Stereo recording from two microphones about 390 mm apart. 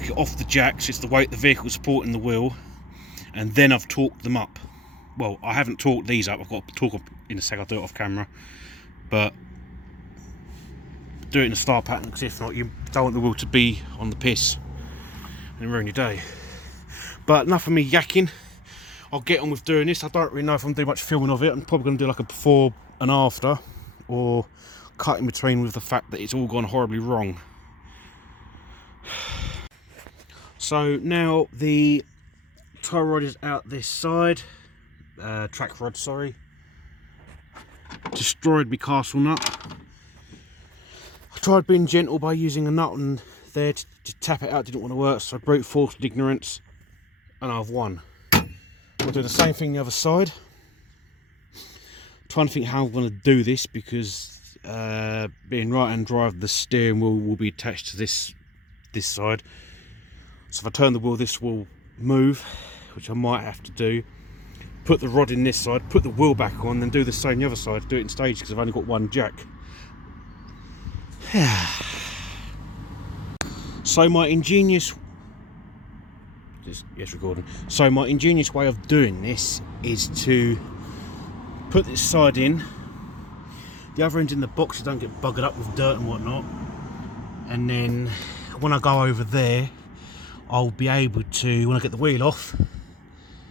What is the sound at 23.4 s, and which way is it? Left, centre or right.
Speech, centre.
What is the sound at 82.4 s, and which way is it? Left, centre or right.
Speech, left.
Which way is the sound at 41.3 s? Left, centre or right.
Centre.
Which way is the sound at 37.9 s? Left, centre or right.
Centre.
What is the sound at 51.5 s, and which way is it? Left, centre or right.
Speech, centre.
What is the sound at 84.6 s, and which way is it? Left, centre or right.
Speech, centre.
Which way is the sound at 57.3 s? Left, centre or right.
Centre.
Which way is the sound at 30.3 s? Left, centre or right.
Centre.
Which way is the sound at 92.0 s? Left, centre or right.
Centre.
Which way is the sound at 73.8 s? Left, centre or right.
Centre.